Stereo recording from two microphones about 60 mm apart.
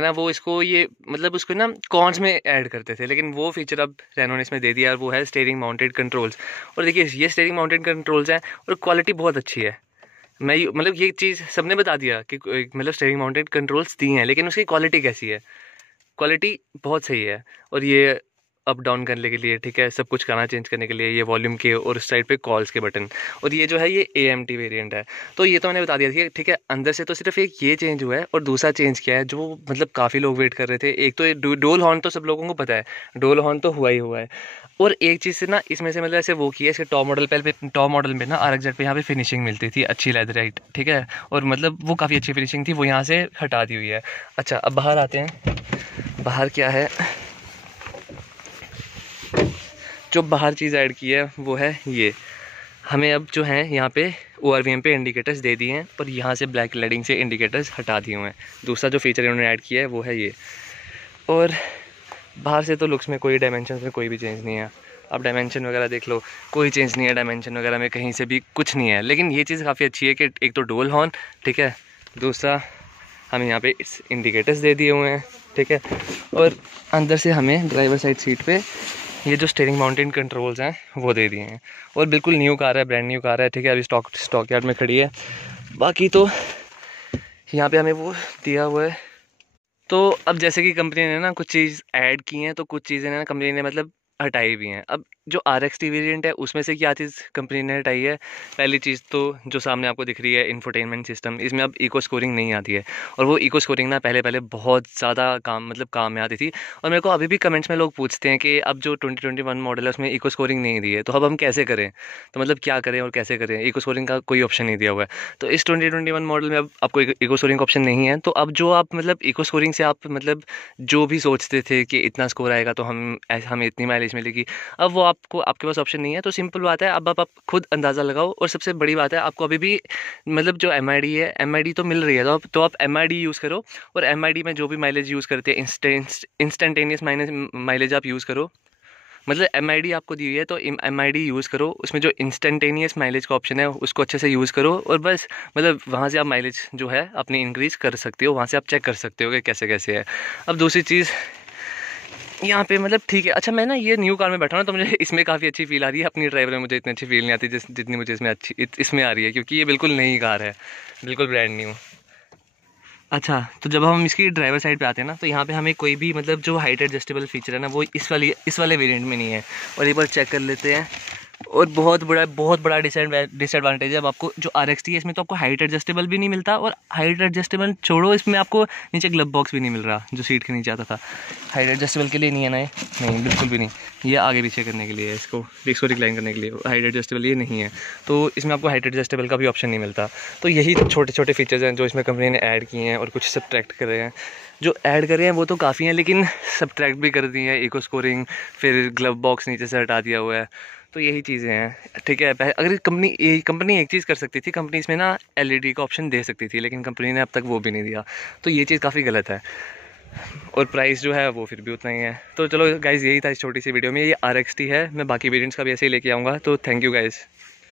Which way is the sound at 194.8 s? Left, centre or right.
Right.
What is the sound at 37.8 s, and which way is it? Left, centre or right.
Speech, centre.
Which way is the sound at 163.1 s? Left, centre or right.
Right.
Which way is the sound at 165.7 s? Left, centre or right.
Centre.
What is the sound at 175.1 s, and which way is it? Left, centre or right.
Speech, right.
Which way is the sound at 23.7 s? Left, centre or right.
Right.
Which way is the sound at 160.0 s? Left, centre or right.
Right.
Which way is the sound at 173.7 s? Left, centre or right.
Right.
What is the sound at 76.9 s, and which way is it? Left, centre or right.
Speech, right.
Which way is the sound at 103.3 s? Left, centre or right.
Right.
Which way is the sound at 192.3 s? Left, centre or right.
Right.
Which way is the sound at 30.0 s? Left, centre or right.
Right.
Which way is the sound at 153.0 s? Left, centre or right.
Right.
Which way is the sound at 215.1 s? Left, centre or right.
Centre.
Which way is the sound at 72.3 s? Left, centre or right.
Right.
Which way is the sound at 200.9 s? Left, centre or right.
Left.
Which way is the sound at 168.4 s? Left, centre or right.
Right.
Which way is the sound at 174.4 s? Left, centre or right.
Right.